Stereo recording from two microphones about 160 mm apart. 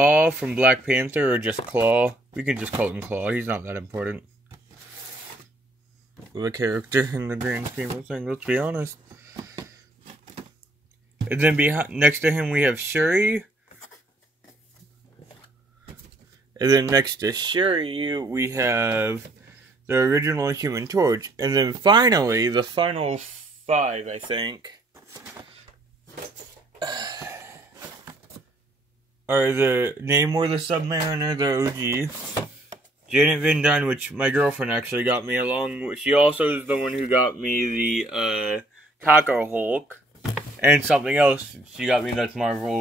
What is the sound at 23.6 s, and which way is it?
Speech, 45° right (ahead or behind).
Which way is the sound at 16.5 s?
20° right (ahead or behind).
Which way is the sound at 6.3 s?
25° right (ahead or behind).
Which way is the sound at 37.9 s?
5° right (ahead or behind).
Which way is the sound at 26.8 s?
25° right (ahead or behind).